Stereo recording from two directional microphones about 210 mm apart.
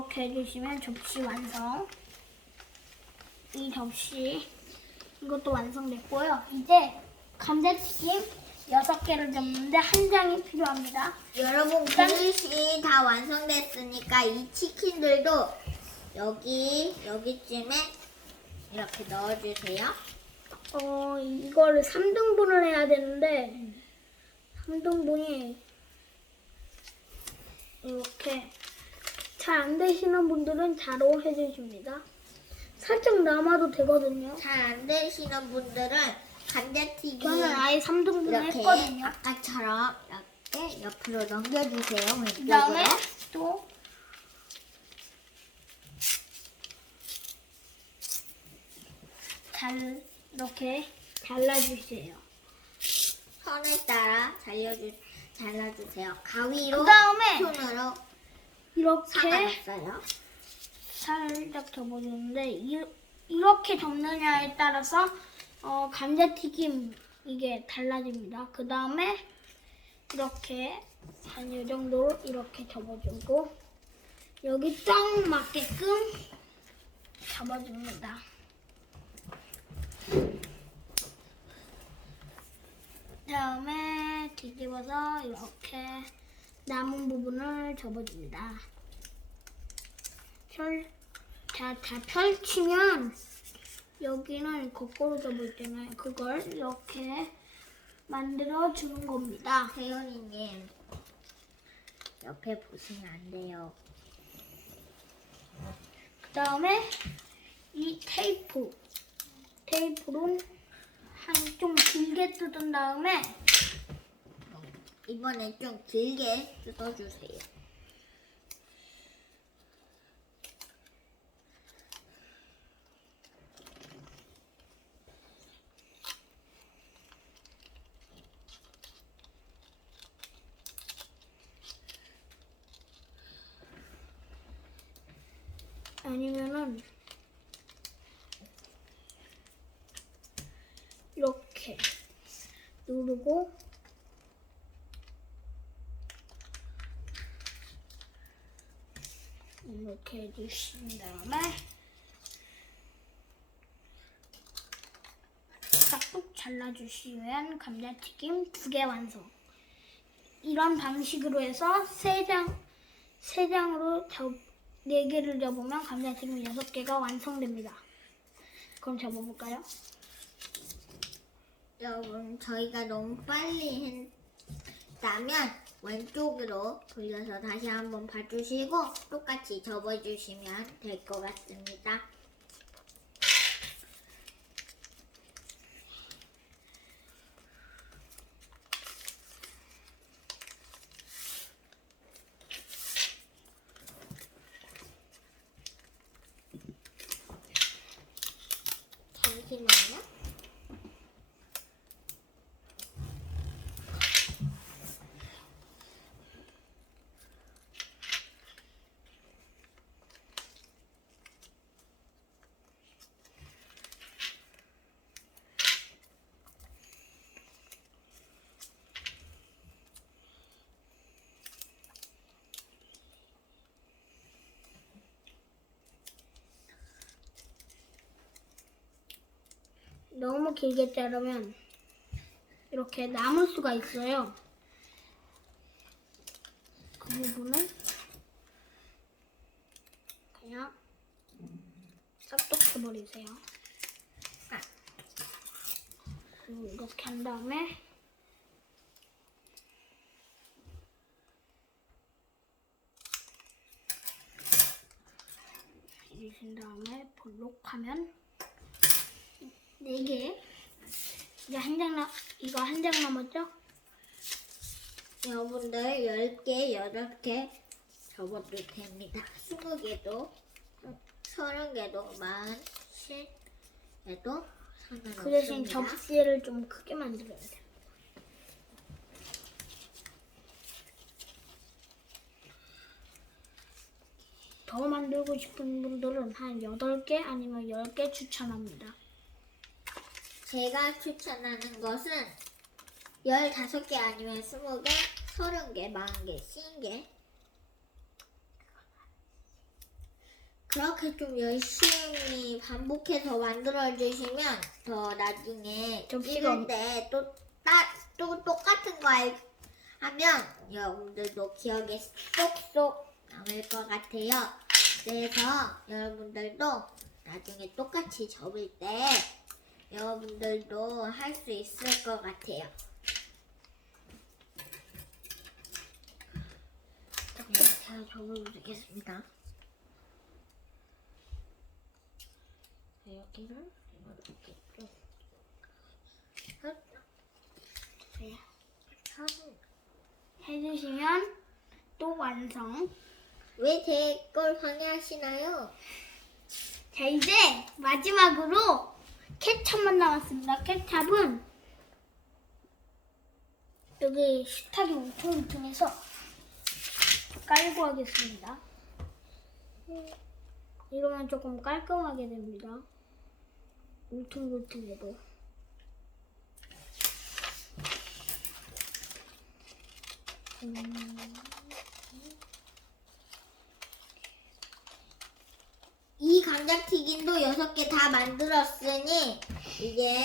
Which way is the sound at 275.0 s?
Centre (ahead or behind).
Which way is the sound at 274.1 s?
15° left (ahead or behind).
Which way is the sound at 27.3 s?
Centre (ahead or behind).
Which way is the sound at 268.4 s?
Centre (ahead or behind).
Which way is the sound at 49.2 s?
5° right (ahead or behind).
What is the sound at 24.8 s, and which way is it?
Speech, centre (ahead or behind).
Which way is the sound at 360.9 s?
5° right (ahead or behind).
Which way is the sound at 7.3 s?
15° right (ahead or behind).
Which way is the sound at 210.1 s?
Centre (ahead or behind).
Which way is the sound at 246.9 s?
Centre (ahead or behind).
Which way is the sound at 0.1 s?
5° right (ahead or behind).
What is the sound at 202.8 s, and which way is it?
Roar, 5° left (ahead or behind).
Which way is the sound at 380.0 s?
15° left (ahead or behind).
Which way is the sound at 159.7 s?
Centre (ahead or behind).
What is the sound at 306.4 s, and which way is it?
A child's voice, 15° left (ahead or behind).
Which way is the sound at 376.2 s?
15° left (ahead or behind).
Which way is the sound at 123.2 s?
5° right (ahead or behind).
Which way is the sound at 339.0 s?
5° left (ahead or behind).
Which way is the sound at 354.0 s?
Centre (ahead or behind).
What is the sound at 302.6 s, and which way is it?
A child's voice, 15° left (ahead or behind).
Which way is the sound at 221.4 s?
Centre (ahead or behind).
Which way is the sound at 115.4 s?
15° left (ahead or behind).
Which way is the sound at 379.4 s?
5° right (ahead or behind).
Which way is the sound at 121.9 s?
Centre (ahead or behind).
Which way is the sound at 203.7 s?
Centre (ahead or behind).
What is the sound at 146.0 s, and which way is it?
Typing, 5° left (ahead or behind).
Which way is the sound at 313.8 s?
15° left (ahead or behind).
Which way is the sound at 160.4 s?
Centre (ahead or behind).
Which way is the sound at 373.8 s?
Centre (ahead or behind).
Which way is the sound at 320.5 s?
10° left (ahead or behind).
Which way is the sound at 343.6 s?
20° left (ahead or behind).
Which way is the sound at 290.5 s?
15° left (ahead or behind).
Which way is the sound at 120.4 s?
5° right (ahead or behind).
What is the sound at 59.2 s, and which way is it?
Speech, centre (ahead or behind).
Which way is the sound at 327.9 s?
5° left (ahead or behind).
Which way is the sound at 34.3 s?
15° left (ahead or behind).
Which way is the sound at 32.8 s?
Centre (ahead or behind).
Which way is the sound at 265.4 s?
Centre (ahead or behind).